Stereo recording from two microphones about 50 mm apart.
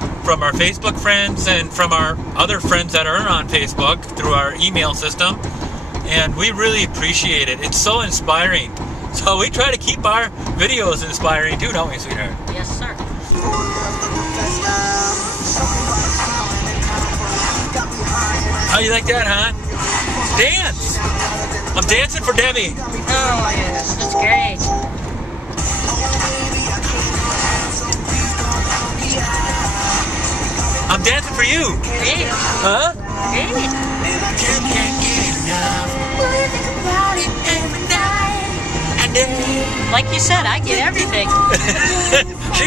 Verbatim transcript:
from our Facebook friends and from our other friends that aren't on Facebook through our email system. And we really appreciate it. It's so inspiring. So we try to keep our videos inspiring too, don't we, sweetheart? Yes, sir. How you like that, huh? Dance! I'm dancing for Debbie. Oh, yes, that's great. I'm dancing for you. Hey. Huh? Hey. I can't get enough. Think about it every night and day. Like you said, I get everything.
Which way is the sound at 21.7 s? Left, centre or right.
Centre.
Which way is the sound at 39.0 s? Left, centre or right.
Right.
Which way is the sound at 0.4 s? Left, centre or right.
Centre.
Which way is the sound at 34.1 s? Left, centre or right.
Right.